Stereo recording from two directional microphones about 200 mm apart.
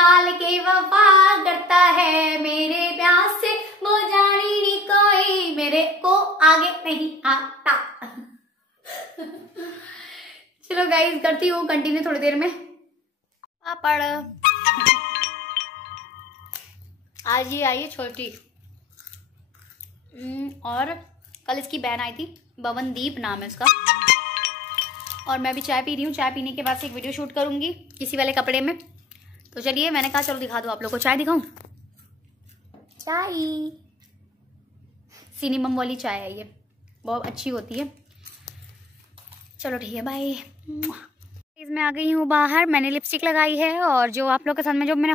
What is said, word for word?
हाल के वफा करता है मेरे प्यास से वो जानी नहीं कोई मेरे को आगे नहीं आता। चलो गाइस करती हूँ कंटिन्यू थोड़ी देर में। पापड़ आज ये आई है छोटी और कल इसकी बहन आई थी, बवनदीप नाम है उसका। और मैं भी चाय पी रही हूँ, चाय पीने के बाद से एक वीडियो शूट करूंगी किसी वाले कपड़े में। तो चलिए मैंने कहा चलो दिखा दो आप लोग को। चाय दिखाऊं? चाय सिनेमम वाली चाय है, ये बहुत अच्छी होती है। चलो ठीक है बाय। मैं आ गई हूँ बाहर, मैंने लिपस्टिक लगाई है और जो आप लोग के साथ में जो मैंने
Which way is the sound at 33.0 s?
15° right (ahead or behind).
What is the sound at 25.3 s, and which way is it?
A woman's voice, centre (ahead or behind).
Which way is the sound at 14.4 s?
45° left (ahead or behind).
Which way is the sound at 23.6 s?
45° left (ahead or behind).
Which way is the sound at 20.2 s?
10° left (ahead or behind).